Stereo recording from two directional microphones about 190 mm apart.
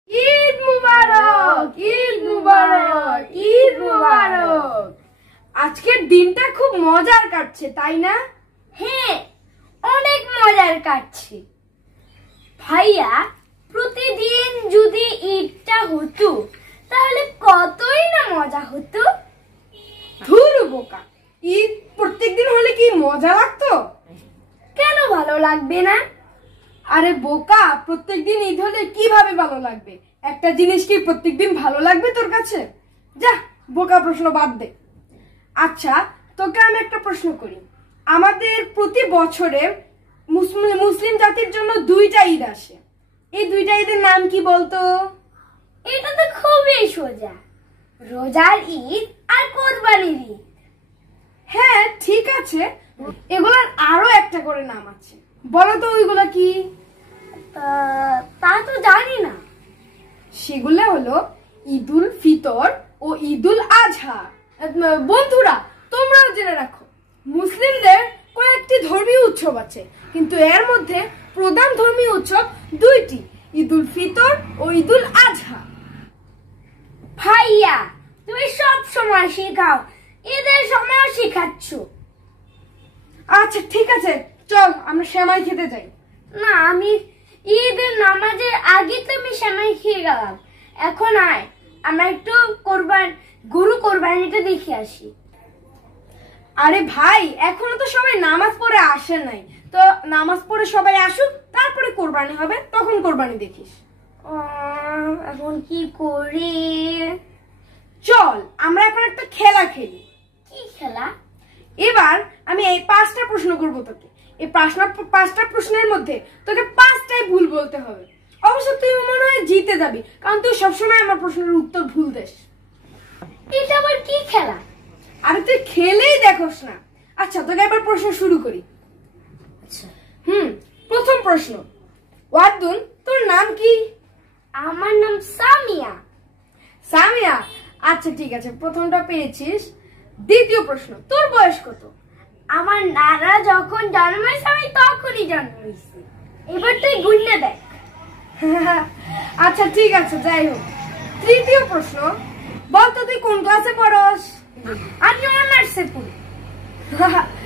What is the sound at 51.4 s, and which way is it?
Speech, 15° left (ahead or behind).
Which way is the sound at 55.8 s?
10° left (ahead or behind).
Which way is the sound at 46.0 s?
Centre (ahead or behind).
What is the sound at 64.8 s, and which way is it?
Speech, 15° left (ahead or behind).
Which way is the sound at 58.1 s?
Centre (ahead or behind).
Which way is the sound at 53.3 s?
10° left (ahead or behind).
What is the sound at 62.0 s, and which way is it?
Speech, 10° left (ahead or behind).